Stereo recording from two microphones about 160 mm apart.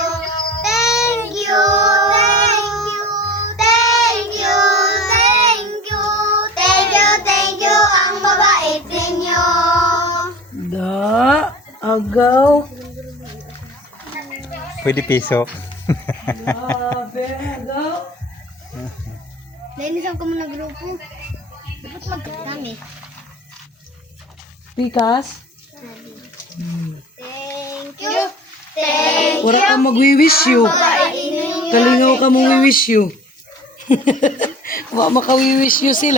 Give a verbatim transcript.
Thank you, thank you, thank you, thank you, thank you, thank you, ang mabait ninyo. Da, agaw. Pwede piso. Grabe, agaw. Linisan ko muna grupo. Dapat magkakami. Pikas? Thank you. Thank you. Wala ka mag-wish you. Kalingaw ka mong wish you. Wala maka-wish you sila.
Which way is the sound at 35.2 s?
60° left (ahead or behind).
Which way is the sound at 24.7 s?
25° left (ahead or behind).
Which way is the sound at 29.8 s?
65° left (ahead or behind).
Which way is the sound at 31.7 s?
60° left (ahead or behind).